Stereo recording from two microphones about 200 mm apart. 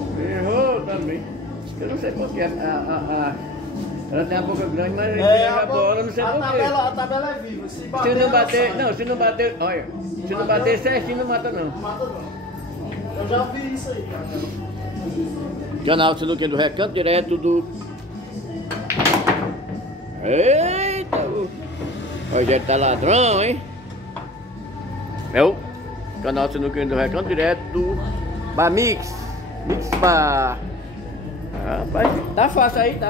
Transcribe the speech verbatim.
Errou também. Eu não sei porque a, a, a, ela tem a boca grande, mas é, a, a bola não sei por quê. A tabela é viva. Se, bater, se não bater, não, se não bater, olha, se, se não bater certinho não mata não. Não mata não. Eu já vi isso aí, cara. Canal Sinuquinha do Recanto, direto do... Eita! O Rogério tá ladrão, hein? É o canal Sinuquinha do Recanto, direto do Bar Mix. Mix Bar. Rapaz, tá fácil aí, tá?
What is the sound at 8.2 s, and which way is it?
A man's voice, 50° right (ahead or behind).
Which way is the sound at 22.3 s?
35° right (ahead or behind).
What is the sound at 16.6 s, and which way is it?
A man's voice, 25° right (ahead or behind).